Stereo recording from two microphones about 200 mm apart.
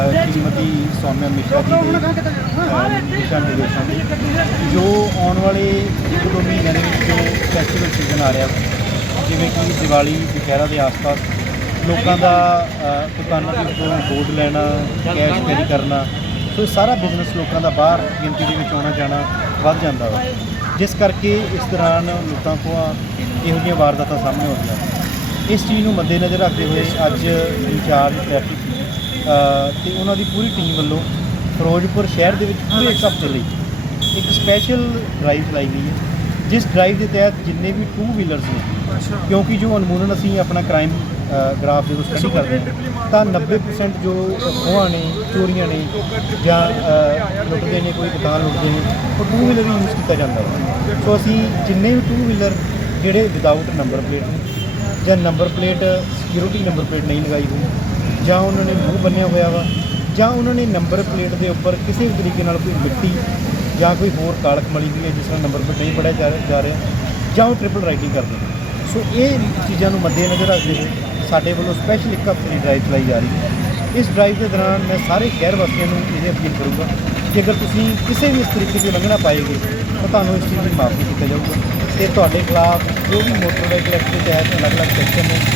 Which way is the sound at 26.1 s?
25° left (ahead or behind).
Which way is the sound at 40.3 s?
25° left (ahead or behind).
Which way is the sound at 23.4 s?
25° left (ahead or behind).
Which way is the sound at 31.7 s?
25° left (ahead or behind).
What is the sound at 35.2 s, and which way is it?
Speech, 30° left (ahead or behind).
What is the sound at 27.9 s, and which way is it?
Speech, 25° left (ahead or behind).